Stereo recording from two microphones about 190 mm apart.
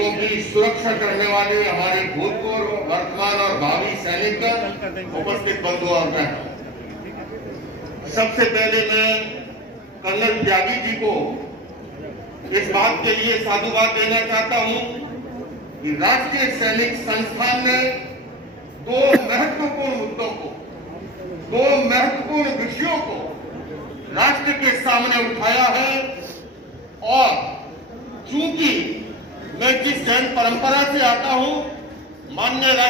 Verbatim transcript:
की सुरक्षा करने वाले हमारे भूतपूर्व, वर्तमान और भावी सैनिक, उपस्थित बंधु और बहनों, सबसे पहले मैं कर्नल त्यागी जी को इस बात के लिए साधुवाद देना चाहता हूं कि राष्ट्रीय सैनिक संस्थान ने दो महत्वपूर्ण मुद्दों को, दो महत्वपूर्ण विषयों को राष्ट्र के सामने उठाया है। और चूंकि मैं जिस जैन परंपरा से आता हूं, माननीय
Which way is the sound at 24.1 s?
20° right (ahead or behind).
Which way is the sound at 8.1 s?
20° right (ahead or behind).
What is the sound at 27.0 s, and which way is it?
Speech, 25° right (ahead or behind).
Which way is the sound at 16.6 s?
20° right (ahead or behind).